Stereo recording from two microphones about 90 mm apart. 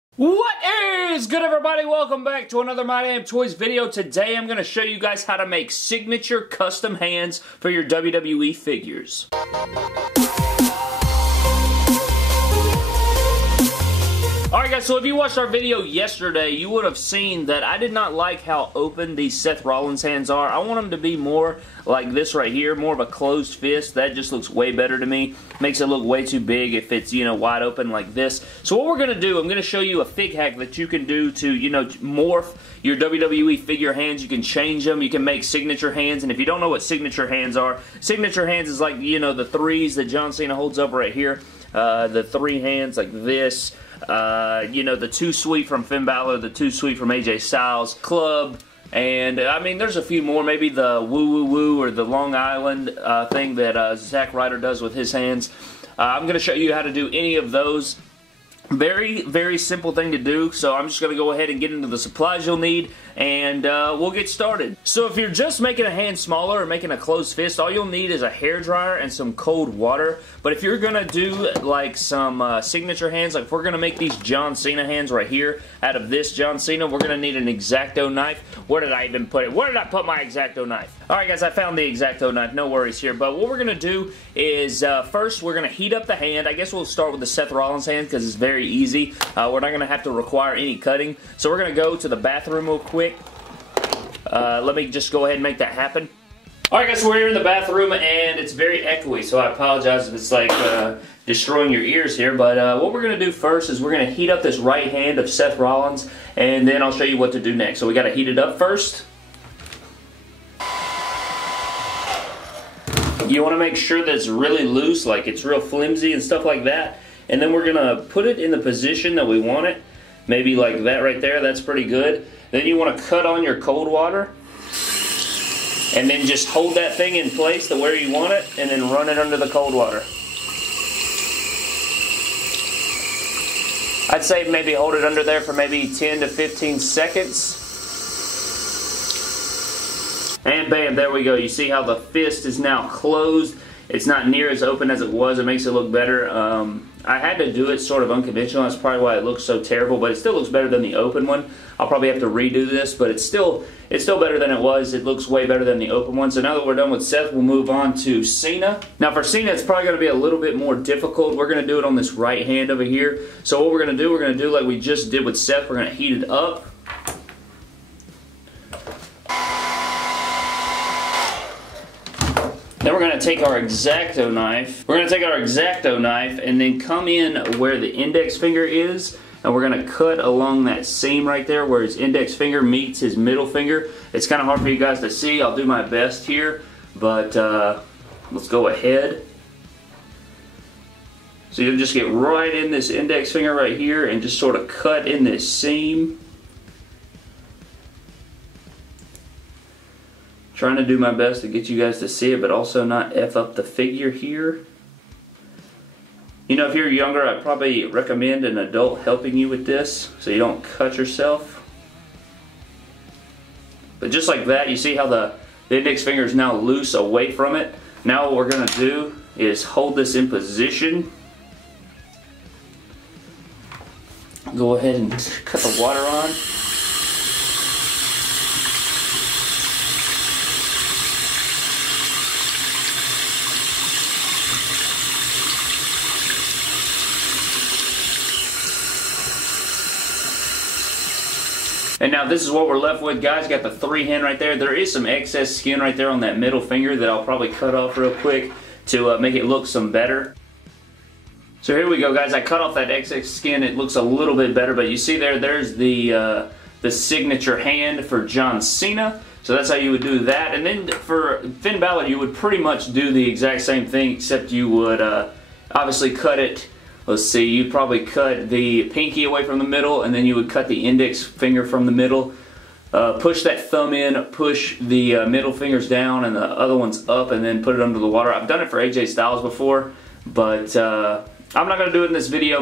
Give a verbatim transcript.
What is good, everybody? Welcome back to another My Damn Toys video. Today I'm going to show you guys how to make signature custom hands for your W W E figures. Alright guys, so if you watched our video yesterday, you would have seen that I did not like how open these Seth Rollins hands are. I want them to be more like this right here, more of a closed fist. That just looks way better to me. Makes it look way too big if it's, you know, wide open like this. So what we're going to do, I'm going to show you a fig hack that you can do to, you know, morph your W W E figure hands. You can change them. You can make signature hands. And if you don't know what signature hands are, signature hands is like, you know, the threes that John Cena holds up right here. Uh, the three hands like this. Uh, you know, the Too Sweet from Finn Balor, the Too Sweet from A J Styles, Club, and I mean, there's a few more. Maybe the Woo Woo Woo or the Long Island uh, thing that uh, Zack Ryder does with his hands. Uh, I'm going to show you how to do any of those. Very, very simple thing to do, so I'm just going to go ahead and get into the supplies you'll need, and uh, we'll get started. So if you're just making a hand smaller or making a closed fist, all you'll need is a hairdryer and some cold water. But if you're going to do like some uh, signature hands, like if we're going to make these John Cena hands right here out of this John Cena, we're going to need an X-Acto knife. Where did I even put it? Where did I put my X-Acto knife? Alright guys, I found the X-Acto knife, no worries here. But what we're going to do is, uh, first we're going to heat up the hand. I guess we'll start with the Seth Rollins hand because it's very easy. Uh, we're not going to have to require any cutting. So we're going to go to the bathroom real quick. Uh, let me just go ahead and make that happen. Alright guys, so we're here in the bathroom and it's very echoey, so I apologize if it's like uh, destroying your ears here. But uh, what we're going to do first is we're going to heat up this right hand of Seth Rollins, and then I'll show you what to do next. So we got to heat it up first. You want to make sure that it's really loose, like it's real flimsy and stuff like that. And then we're going to put it in the position that we want it. Maybe like that right there, that's pretty good. Then you want to cut on your cold water. And then just hold that thing in place to where you want it, and then run it under the cold water. I'd say maybe hold it under there for maybe ten to fifteen seconds. And bam, there we go. You see how the fist is now closed. It's not near as open as it was. It makes it look better. Um, I had to do it sort of unconventional. That's probably why it looks so terrible, but it still looks better than the open one. I'll probably have to redo this, but it's still it's still better than it was. It looks way better than the open one. So now that we're done with Seth, we'll move on to Cena. Now for Cena, it's probably going to be a little bit more difficult. We're going to do it on this right hand over here. So what we're going to do, we're going to do like we just did with Seth. We're going to heat it up. Then we're going to take our X-Acto knife. We're going to take our X-Acto knife and then come in where the index finger is, and we're going to cut along that seam right there where his index finger meets his middle finger. It's kind of hard for you guys to see. I'll do my best here, but uh, let's go ahead. So you'll just get right in this index finger right here and just sort of cut in this seam. Trying to do my best to get you guys to see it, but also not F up the figure here. You know, if you're younger, I'd probably recommend an adult helping you with this so you don't cut yourself. But just like that, you see how the, the index finger is now loose away from it. Now what we're going to do is hold this in position. Go ahead and cut the water on. And now this is what we're left with, guys. Got the three hand right there. There is some excess skin right there on that middle finger that I'll probably cut off real quick to uh, make it look some better. So here we go, guys. I cut off that excess skin. It looks a little bit better, but you see there, there's the uh, the signature hand for John Cena. So that's how you would do that. And then for Finn Balor, you would pretty much do the exact same thing, except you would uh, obviously cut it. Let's see, you'd probably cut the pinky away from the middle, and then you would cut the index finger from the middle. Uh, push that thumb in, push the uh, middle fingers down and the other ones up, and then put it under the water. I've done it for A J Styles before, but uh, I'm not going to do it in this video.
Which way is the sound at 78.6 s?
45° left (ahead or behind).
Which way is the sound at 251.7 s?
10° left (ahead or behind).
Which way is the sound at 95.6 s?
35° left (ahead or behind).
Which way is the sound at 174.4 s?
15° left (ahead or behind).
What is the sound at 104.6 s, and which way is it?
Speech, 35° left (ahead or behind).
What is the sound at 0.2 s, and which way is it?
Speech, 15° left (ahead or behind).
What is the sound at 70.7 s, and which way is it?
Speech, 30° left (ahead or behind).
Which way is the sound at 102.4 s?
15° left (ahead or behind).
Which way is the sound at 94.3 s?
30° left (ahead or behind).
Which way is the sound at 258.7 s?
15° right (ahead or behind).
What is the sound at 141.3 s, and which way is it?
Speech, 25° left (ahead or behind).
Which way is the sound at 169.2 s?
5° right (ahead or behind).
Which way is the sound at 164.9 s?
20° left (ahead or behind).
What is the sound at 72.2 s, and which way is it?
Speech, 35° left (ahead or behind).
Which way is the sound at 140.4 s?
30° left (ahead or behind).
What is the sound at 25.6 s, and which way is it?
A man's voice, 20° left (ahead or behind).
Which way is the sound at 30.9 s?
45° left (ahead or behind).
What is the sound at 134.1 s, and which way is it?
A man's voice, 20° left (ahead or behind).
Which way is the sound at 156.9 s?
15° left (ahead or behind).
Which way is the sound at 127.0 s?
20° left (ahead or behind).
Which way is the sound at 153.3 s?
45° left (ahead or behind).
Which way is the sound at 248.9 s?
20° right (ahead or behind).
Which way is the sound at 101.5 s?
Centre (ahead or behind).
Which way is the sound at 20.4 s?
40° left (ahead or behind).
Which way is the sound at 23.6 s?
25° left (ahead or behind).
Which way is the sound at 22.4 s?
40° left (ahead or behind).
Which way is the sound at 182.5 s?
5° left (ahead or behind).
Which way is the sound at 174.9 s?
5° left (ahead or behind).